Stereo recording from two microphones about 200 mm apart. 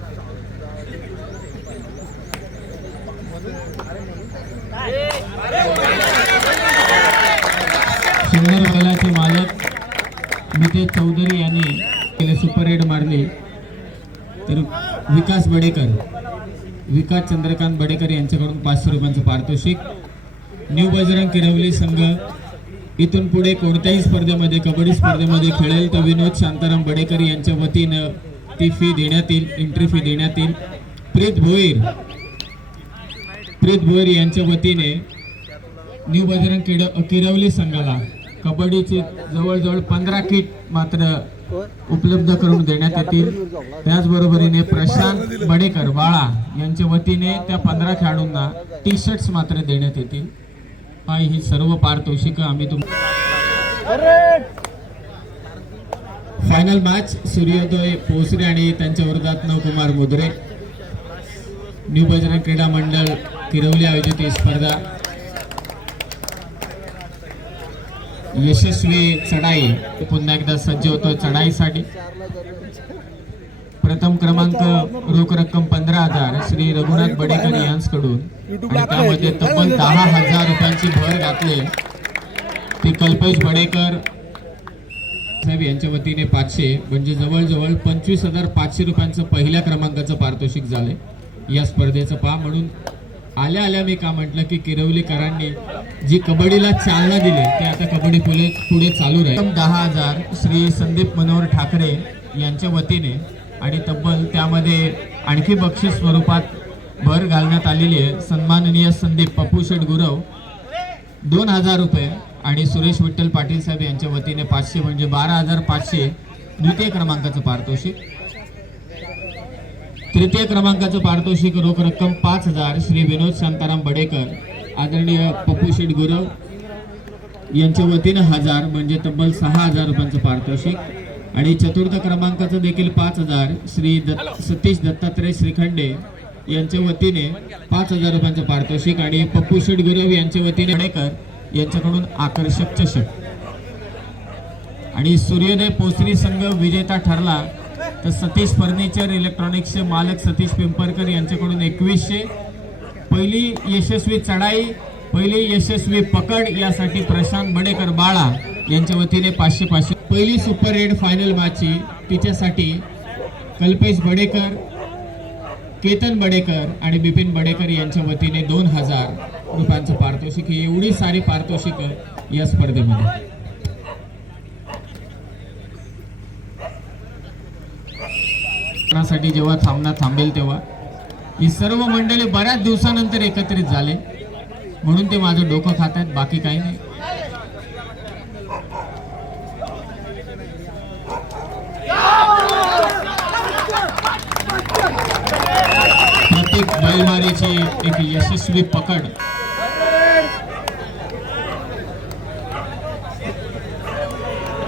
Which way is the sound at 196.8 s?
25° right (ahead or behind).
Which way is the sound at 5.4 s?
65° right (ahead or behind).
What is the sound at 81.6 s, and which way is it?
Run, 65° right (ahead or behind).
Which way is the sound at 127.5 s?
80° right.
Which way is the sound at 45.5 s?
15° right (ahead or behind).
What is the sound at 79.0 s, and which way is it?
A man's voice, 50° right (ahead or behind).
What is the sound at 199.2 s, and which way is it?
Vehicle, 15° right (ahead or behind).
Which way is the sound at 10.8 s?
75° right (ahead or behind).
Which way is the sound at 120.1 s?
25° right (ahead or behind).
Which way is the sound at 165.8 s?
55° right (ahead or behind).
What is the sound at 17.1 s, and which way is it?
A man's voice, 65° right (ahead or behind).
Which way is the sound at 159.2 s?
20° right (ahead or behind).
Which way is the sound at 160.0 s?
60° right (ahead or behind).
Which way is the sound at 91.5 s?
60° right (ahead or behind).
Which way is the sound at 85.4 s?
60° right (ahead or behind).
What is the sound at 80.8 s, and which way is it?
Speech, 55° right (ahead or behind).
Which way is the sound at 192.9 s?
15° left (ahead or behind).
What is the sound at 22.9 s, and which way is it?
A man's voice, 70° right (ahead or behind).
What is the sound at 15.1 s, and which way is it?
A man's voice, 70° right (ahead or behind).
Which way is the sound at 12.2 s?
60° right (ahead or behind).